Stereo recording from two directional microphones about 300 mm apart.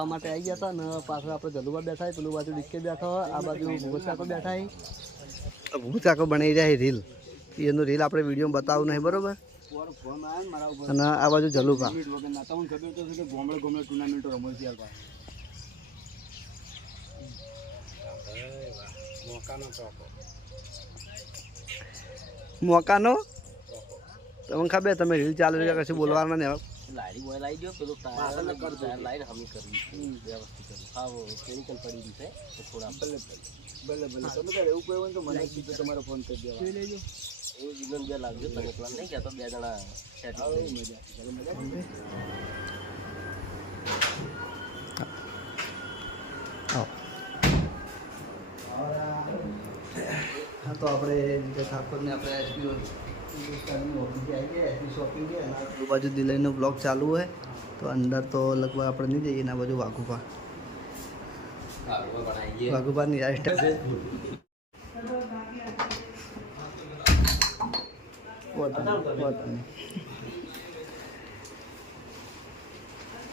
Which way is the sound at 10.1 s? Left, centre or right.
Left.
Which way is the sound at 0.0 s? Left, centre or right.
Centre.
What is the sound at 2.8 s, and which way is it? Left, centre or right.
A man's voice, centre.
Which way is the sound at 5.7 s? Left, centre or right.
Centre.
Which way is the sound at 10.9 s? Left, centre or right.
Centre.